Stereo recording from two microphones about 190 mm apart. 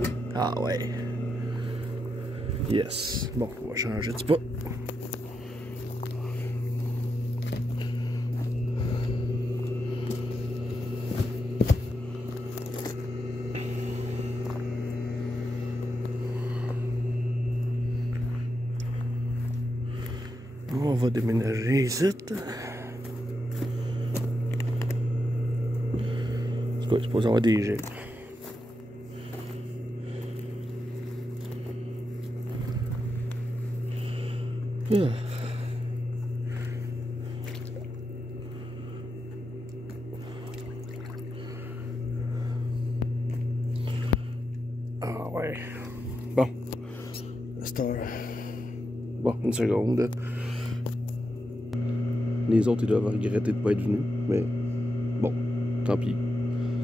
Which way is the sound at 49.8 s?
20° right (ahead or behind).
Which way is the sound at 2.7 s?
30° right (ahead or behind).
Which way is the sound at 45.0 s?
15° right (ahead or behind).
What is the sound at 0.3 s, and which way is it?
Speech, 20° right (ahead or behind).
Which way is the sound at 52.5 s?
5° right (ahead or behind).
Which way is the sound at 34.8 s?
30° right (ahead or behind).